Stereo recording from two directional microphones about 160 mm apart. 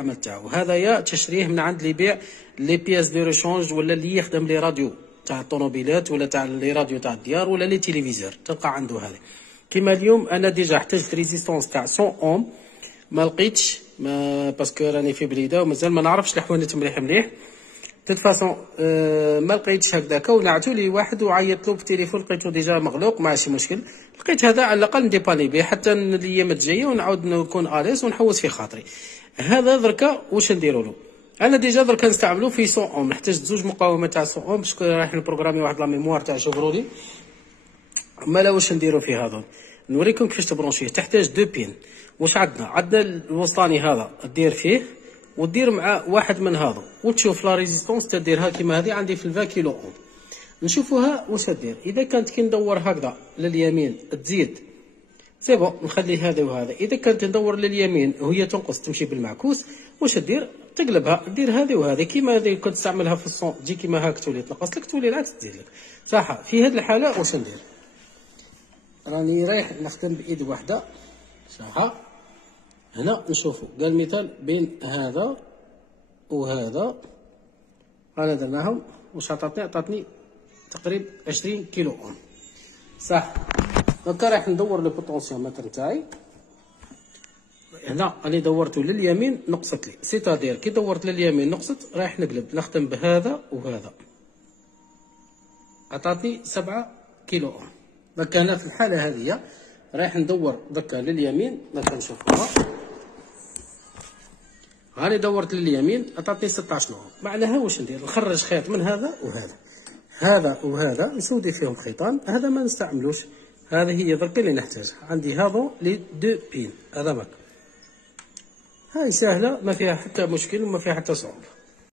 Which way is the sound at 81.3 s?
10° right (ahead or behind).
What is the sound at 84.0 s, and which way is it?
Speech, 5° right (ahead or behind).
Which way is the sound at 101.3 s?
Centre (ahead or behind).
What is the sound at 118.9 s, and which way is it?
A man's voice, 20° right (ahead or behind).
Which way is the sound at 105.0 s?
5° right (ahead or behind).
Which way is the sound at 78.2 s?
20° right (ahead or behind).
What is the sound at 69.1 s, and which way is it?
A man's voice, 20° right (ahead or behind).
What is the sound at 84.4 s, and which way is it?
Speech, 20° right (ahead or behind).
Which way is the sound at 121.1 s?
Centre (ahead or behind).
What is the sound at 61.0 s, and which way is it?
A man's voice, 10° right (ahead or behind).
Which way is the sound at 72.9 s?
35° right (ahead or behind).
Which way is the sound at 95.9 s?
10° right (ahead or behind).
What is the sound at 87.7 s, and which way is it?
A man's voice, 15° right (ahead or behind).